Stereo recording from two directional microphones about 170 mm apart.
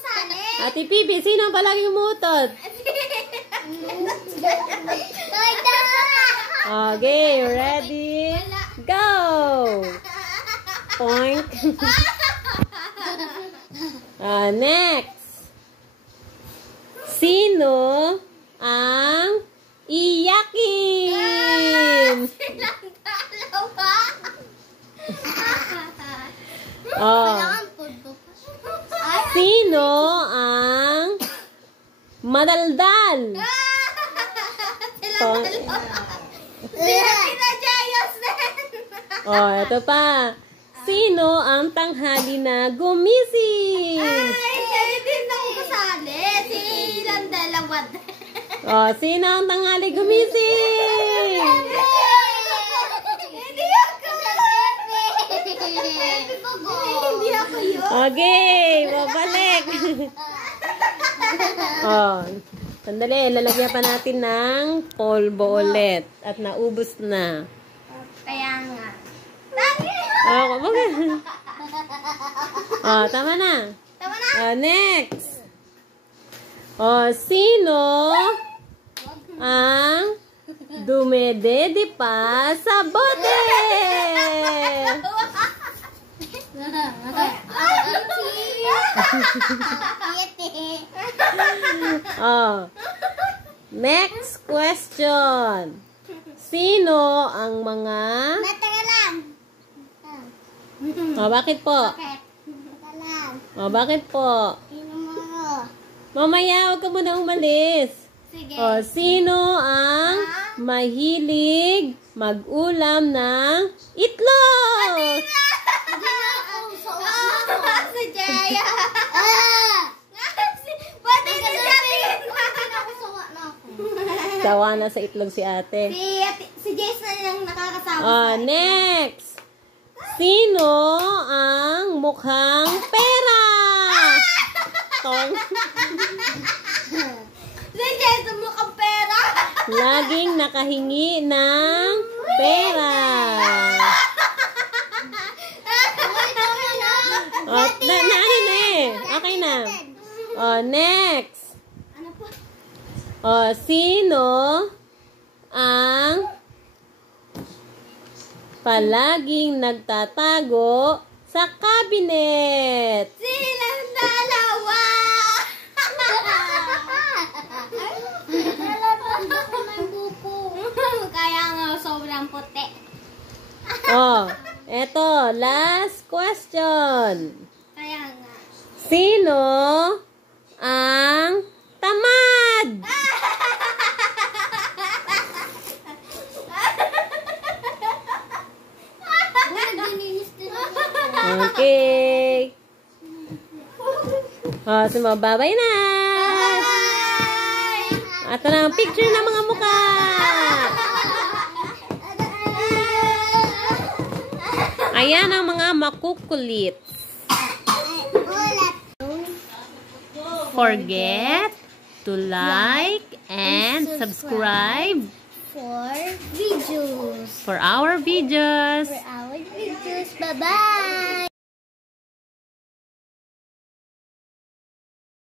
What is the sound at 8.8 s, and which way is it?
A child's voice, 5° left (ahead or behind).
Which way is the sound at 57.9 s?
40° right (ahead or behind).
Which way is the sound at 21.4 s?
25° right (ahead or behind).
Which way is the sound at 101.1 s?
30° right (ahead or behind).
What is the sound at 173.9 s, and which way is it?
A woman's voice, 25° right (ahead or behind).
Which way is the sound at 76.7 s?
20° right (ahead or behind).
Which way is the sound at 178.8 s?
15° right (ahead or behind).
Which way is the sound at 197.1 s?
Centre (ahead or behind).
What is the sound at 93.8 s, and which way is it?
A woman's voice, 15° right (ahead or behind).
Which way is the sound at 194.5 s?
10° right (ahead or behind).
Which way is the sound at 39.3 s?
25° right (ahead or behind).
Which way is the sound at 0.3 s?
25° right (ahead or behind).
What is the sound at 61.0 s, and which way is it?
Baby laughter, 10° right (ahead or behind).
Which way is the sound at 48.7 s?
25° right (ahead or behind).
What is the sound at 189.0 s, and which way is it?
Children playing, centre (ahead or behind).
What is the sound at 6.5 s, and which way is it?
A child's voice, 20° right (ahead or behind).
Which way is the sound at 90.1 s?
25° right (ahead or behind).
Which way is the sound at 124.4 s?
25° right (ahead or behind).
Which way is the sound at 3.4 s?
5° right (ahead or behind).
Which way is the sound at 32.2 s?
25° right (ahead or behind).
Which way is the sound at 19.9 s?
25° right (ahead or behind).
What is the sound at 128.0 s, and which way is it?
A child's voice, 30° right (ahead or behind).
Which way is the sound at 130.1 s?
25° right (ahead or behind).